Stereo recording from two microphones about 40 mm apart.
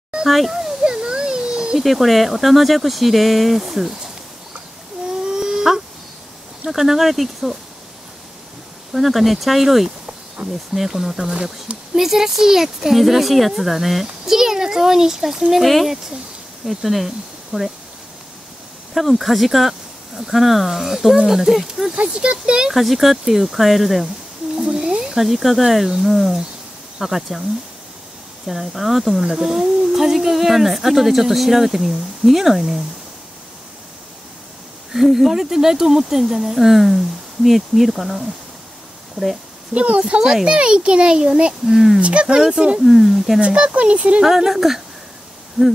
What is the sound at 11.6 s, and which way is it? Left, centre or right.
Speech, right.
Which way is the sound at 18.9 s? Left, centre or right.
Centre.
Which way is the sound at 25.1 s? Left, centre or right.
Centre.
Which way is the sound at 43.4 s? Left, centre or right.
Right.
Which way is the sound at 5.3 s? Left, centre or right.
Centre.